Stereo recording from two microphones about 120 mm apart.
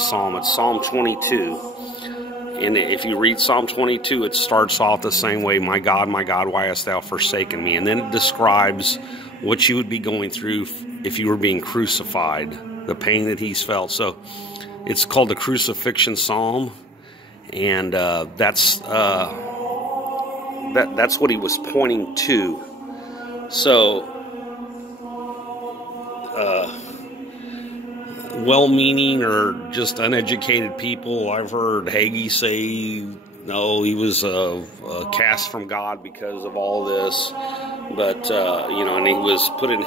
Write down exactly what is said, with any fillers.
Psalm. It's Psalm twenty-two. And if you read Psalm twenty-two, it starts off the same way, my God, my God, why hast thou forsaken me? And then it describes what you would be going through if you were being crucified, the pain that he's felt. So it's called the Crucifixion Psalm. And uh, that's, uh, that, that's what he was pointing to. So, uh, well-meaning or just uneducated people, I've heard Hagee say, no, he was uh, uh, cast from God because of all this. But, uh, you know, and he was put in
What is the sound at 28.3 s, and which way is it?
A man's voice, 70° left (ahead or behind).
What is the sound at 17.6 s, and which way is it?
Speech, 40° left (ahead or behind).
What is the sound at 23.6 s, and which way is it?
Speech, 45° left (ahead or behind).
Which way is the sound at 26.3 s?
70° left (ahead or behind).